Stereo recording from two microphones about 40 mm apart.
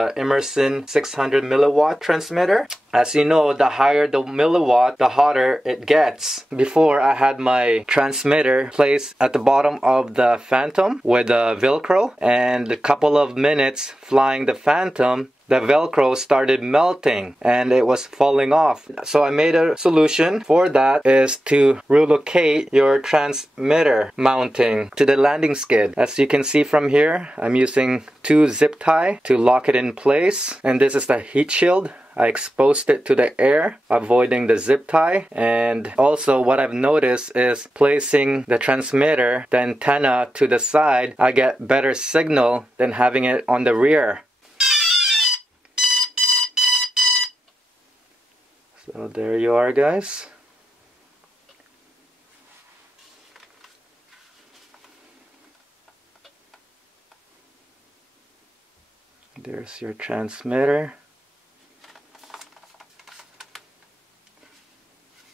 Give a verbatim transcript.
uh, Emerson six hundred milliwatt transmitter. As you know, the higher the milliwatt, the hotter it gets. Before, I had my transmitter placed at the bottom of the Phantom with a Velcro, and a couple of minutes flying the Phantom, the Velcro started melting and it was falling off. So I made a solution for that, is to relocate your transmitter mounting to the landing skid. As you can see from here, I'm using two zip tie to lock it in place, and this is the heat shield. I exposed it to the air, avoiding the zip tie. And also what I've noticed is placing the transmitter, the antenna to the side, I get better signal than having it on the rear. So there you are, guys. There's your transmitter.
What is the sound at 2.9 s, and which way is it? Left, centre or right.
Speech, centre.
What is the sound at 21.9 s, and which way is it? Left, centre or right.
Speech, right.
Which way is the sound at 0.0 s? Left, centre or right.
Centre.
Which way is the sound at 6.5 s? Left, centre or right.
Right.